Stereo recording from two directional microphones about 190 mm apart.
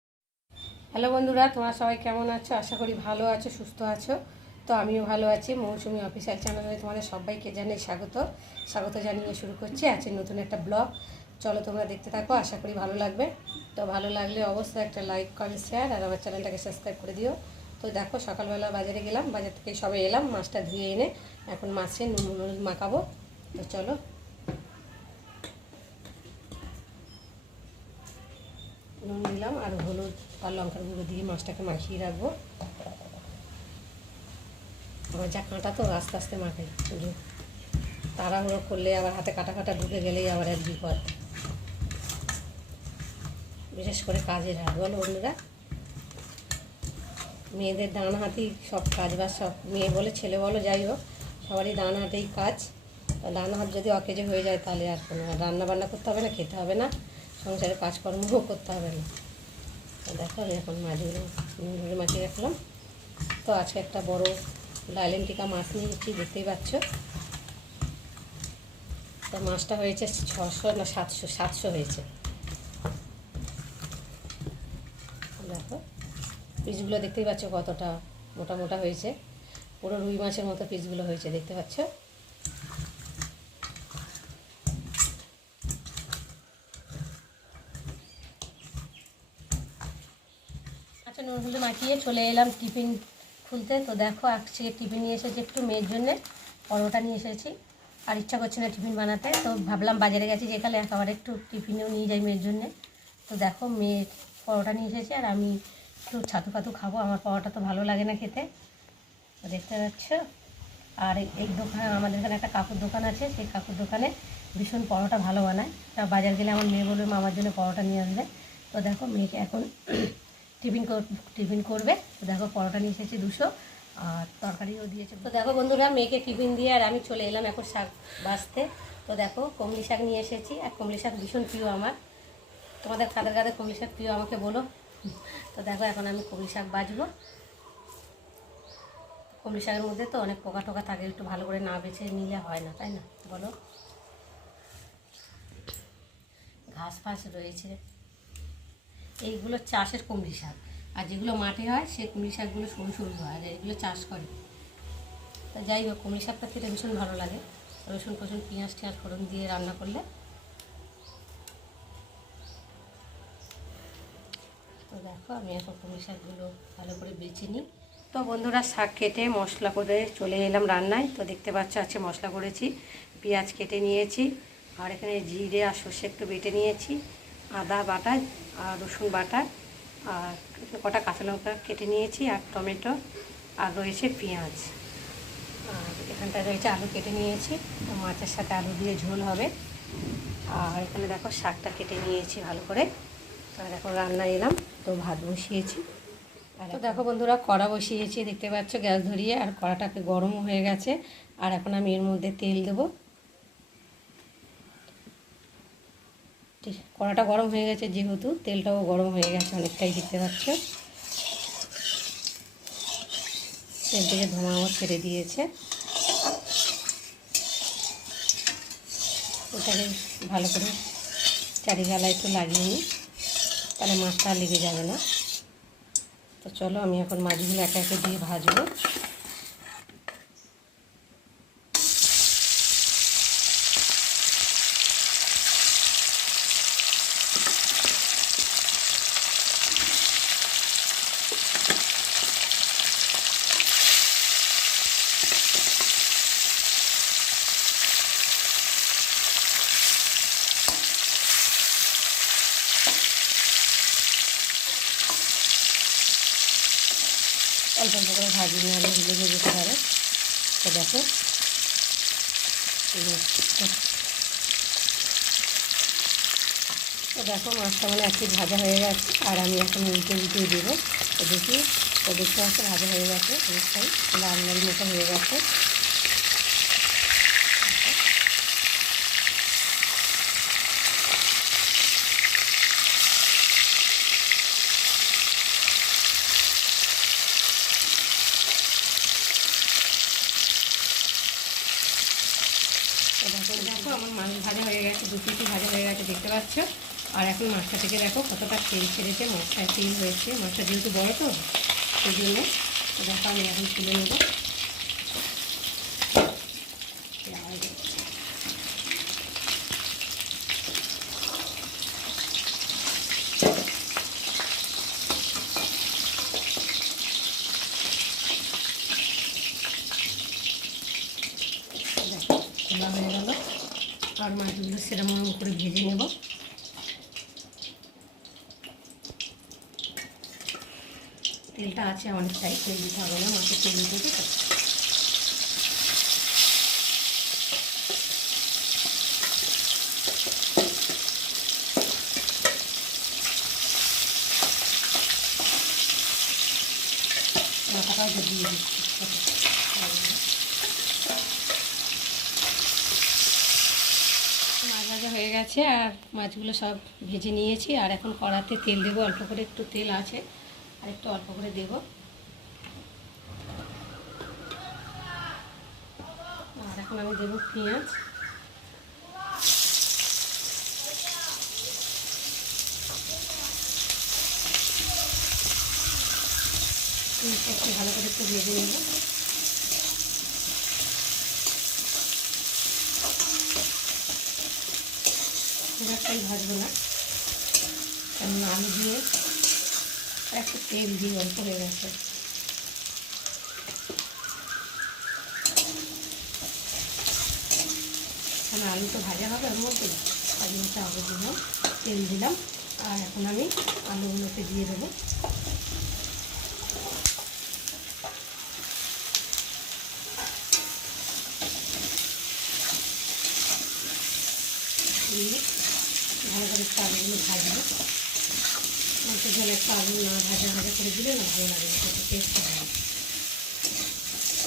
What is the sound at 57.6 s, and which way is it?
Speech, 25° right (ahead or behind).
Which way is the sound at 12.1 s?
25° right (ahead or behind).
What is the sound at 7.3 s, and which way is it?
A woman's voice, 20° right (ahead or behind).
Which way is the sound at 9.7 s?
20° right (ahead or behind).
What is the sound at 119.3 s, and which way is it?
Speech, 15° left (ahead or behind).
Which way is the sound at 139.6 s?
35° left (ahead or behind).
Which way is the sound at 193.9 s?
Centre (ahead or behind).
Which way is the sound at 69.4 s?
30° right (ahead or behind).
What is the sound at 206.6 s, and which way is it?
A woman's voice, centre (ahead or behind).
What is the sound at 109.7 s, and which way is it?
Speech, 10° left (ahead or behind).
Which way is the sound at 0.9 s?
15° right (ahead or behind).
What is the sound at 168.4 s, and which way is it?
A woman's voice, centre (ahead or behind).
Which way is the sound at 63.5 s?
30° right (ahead or behind).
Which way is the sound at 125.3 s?
30° left (ahead or behind).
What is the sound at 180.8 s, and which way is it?
A woman's voice, centre (ahead or behind).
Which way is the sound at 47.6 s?
30° right (ahead or behind).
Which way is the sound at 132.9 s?
30° left (ahead or behind).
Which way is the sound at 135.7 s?
35° left (ahead or behind).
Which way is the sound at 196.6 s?
Centre (ahead or behind).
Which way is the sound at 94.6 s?
20° left (ahead or behind).